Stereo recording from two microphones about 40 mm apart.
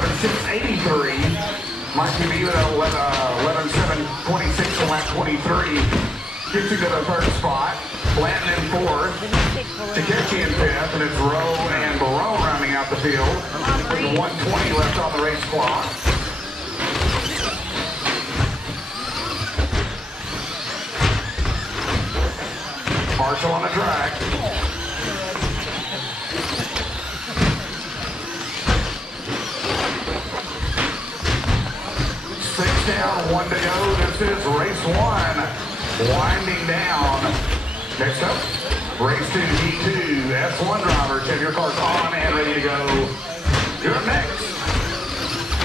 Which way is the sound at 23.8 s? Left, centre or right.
Right.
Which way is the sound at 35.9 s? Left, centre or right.
Centre.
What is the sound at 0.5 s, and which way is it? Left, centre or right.
Music, right.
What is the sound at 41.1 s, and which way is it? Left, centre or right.
Speech, right.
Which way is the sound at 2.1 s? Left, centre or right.
Right.